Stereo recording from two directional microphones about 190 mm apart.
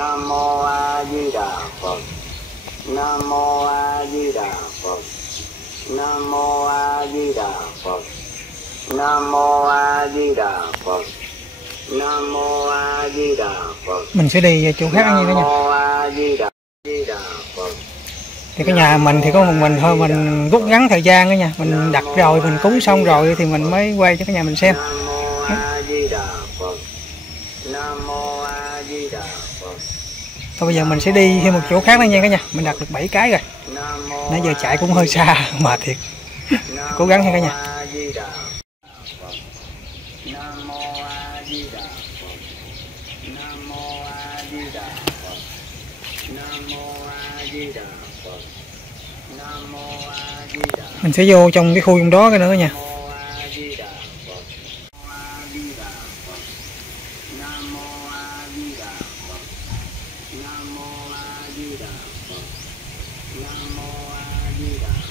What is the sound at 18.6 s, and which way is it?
A man's voice, 5° left (ahead or behind).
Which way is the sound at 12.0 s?
30° right (ahead or behind).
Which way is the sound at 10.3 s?
25° right (ahead or behind).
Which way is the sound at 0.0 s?
10° right (ahead or behind).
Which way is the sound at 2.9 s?
25° left (ahead or behind).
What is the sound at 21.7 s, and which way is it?
Speech, centre (ahead or behind).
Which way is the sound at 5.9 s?
35° left (ahead or behind).